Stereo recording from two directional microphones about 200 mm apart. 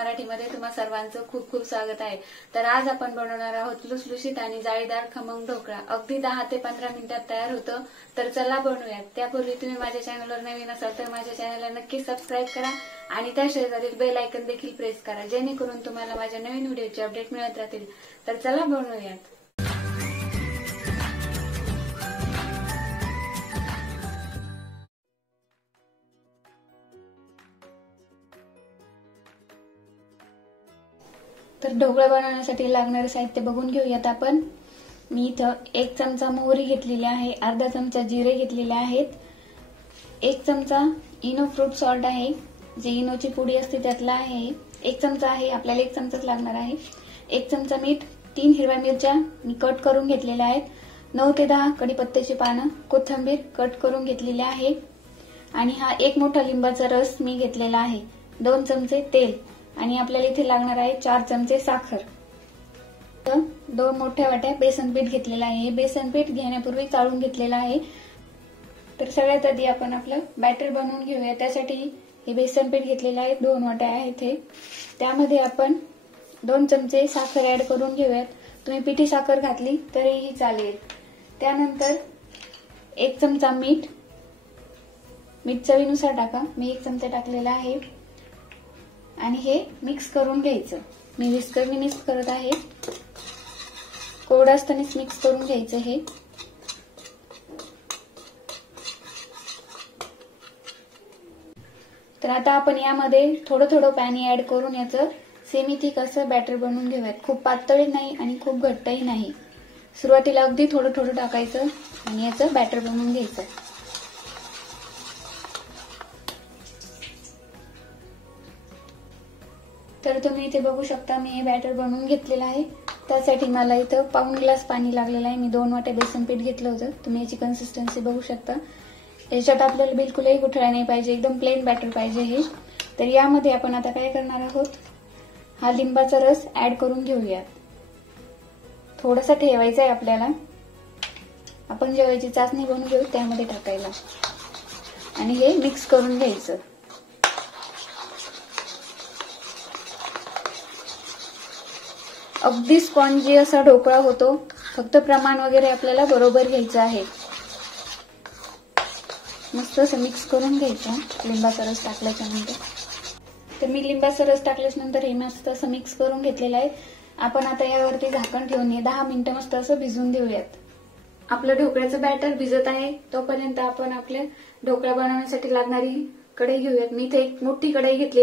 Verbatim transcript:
मराठीमध्ये तुम्हा सर्वांचं खूप खूप स्वागत आहे। तर आज आपण बनवणार आहोत लुसलुशीत आणि जाळीदार खमंग ढोकळा। अगदी दहा ते पंधरा मिनिटात तयार होतं। तर चला बनवूयात। त्यापूर्वी तुम्ही माझ्या चॅनलवर नवीन असाल तर माझ्या चॅनलला नक्की सबस्क्राईब करा आणि त्या शेजारील बेल आयकॉन देखील प्रेस करा, जेणेकरून तुम्हाला माझ्या नवीन व्हिडिओचे अपडेट मिळत राहतील। तर चला बनवूयात। तर ढोकळा बनवण्यासाठी लागणारे साहित्य बघून घेऊयात आपण। मी इथं एक चमचा मोहरी घेतलेली आहे, अर्धा चमचा जिरे घेतलेले आहेत, एक चमचा इनो फ्रूट सॉल्ट आहे, जे इनोची पुडी असते त्यातला आहे, एक चमचा आहे, आपल्याला एक चमचाच लागणार आहे, एक चमचा मीठ, तीन हिरव्या मिरच्या मी कट करून घेतलेल्या आहेत, नऊ ते दहा कढीपत्त्याची पानं, कोथिंबीर कट करून घेतलेली आहे आणि हा एक मोठा लिंबाचा रस मी घेतलेला आहे, दोन चमचे तेल आणि आपल्याला इथे लागणार आहे चार चमचे साखर। तर दोन मोठ्या वाट्या बेसन पीठ घेतलेलं आहे। बेसन पीठ घेण्यापूर्वी चाळून घेतलेलं आहे। तर सगळ्यात आधी आपण आपलं बॅटर बनवून घेऊया। त्यासाठी हे बेसन पीठ घेतलेलं आहे, दोन वाट्या आहेत हे। त्यामध्ये आपण दोन चमचे साखर ऍड करून घेऊयात। तुम्ही पिठी साखर घातली तरीही चालेल। त्यानंतर एक चमचा मीठ, मीठ चवीनुसार टाका, मी एक चमचा टाकलेला आहे आणि हे मिक्स करून घ्यायचं। मी विस्करने मिक्स करत आहे, कोरडं असतानाच मिक्स करून घ्यायचं हे। तर आता आपण यामध्ये थोडं थोडं पाणी ऍड करून याचं सेमी थिक असं बॅटर बनवून घेऊयात। खूप पातळ नाही आणि खूप घट्टही नाही। सुरुवातीला अगदी थोडं थोडं टाकायचं आणि याचं बॅटर बनवून घ्यायचं। तर तुम्ही इथे बघू शकता मी हे बॅटर बनवून घेतलेलं आहे। त्यासाठी मला इथं पाऊण ग्लास पाणी लागलेलं आहे। मी दोन वाट्या बेसन पीठ घेतलं होतं, तुम्ही याची कन्सिस्टन्सी बघू शकता। याच्यात आपल्याला बिलकुलही गुठळ्या नाही पाहिजे, एकदम प्लेन बॅटर पाहिजे हे। तर यामध्ये आपण आता काय करणार आहोत, हा लिंबाचा रस ऍड करून घेऊयात। थोडासा ठेवायचा आहे आपल्याला, आपण जेव्हा चाचणी बनवून घेऊ त्यामध्ये टाकायला आणि हे मिक्स करून घ्यायचं। अगदी स्पॉन्जी असा ढोकळा होतो, फक्त प्रमाण वगैरे आपल्याला बरोबर घ्यायचं आहे। मस्त असं मिक्स करून घ्यायचं लिंबाचा रस टाकल्याच्या नंतर। तर मी लिंबाचा रस टाकल्याच्या नंतर हे मस्त असं मिक्स करून घेतलेलं आहे। आपण आता यावरती झाकण ठेवून हे दहा मिनिटं मस्त असं भिजून देऊयात। आपलं ढोकळ्याचं बॅटर भिजत आहे, तोपर्यंत आपण आपल्या ढोकळा बनवण्यासाठी लागणारी कढई घेऊयात। मी इथे एक मोठी कढई घेतली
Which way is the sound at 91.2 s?
20° left (ahead or behind).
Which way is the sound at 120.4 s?
35° left (ahead or behind).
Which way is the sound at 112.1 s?
20° left (ahead or behind).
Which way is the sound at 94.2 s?
25° left (ahead or behind).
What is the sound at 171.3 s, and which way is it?
A woman's voice, 10° left (ahead or behind).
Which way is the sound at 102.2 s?
25° left (ahead or behind).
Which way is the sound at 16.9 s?
Centre (ahead or behind).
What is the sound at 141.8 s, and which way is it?
A woman's voice, 25° left (ahead or behind).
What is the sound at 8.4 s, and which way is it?
Speech, centre (ahead or behind).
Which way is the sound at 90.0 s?
40° left (ahead or behind).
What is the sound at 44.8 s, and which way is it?
A woman's voice, 30° left (ahead or behind).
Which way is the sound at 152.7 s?
15° left (ahead or behind).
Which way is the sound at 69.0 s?
30° left (ahead or behind).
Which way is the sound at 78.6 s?
25° left (ahead or behind).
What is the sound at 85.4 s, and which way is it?
A woman's voice, 25° left (ahead or behind).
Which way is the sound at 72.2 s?
30° left (ahead or behind).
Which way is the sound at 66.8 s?
25° left (ahead or behind).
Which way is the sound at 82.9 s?
25° left (ahead or behind).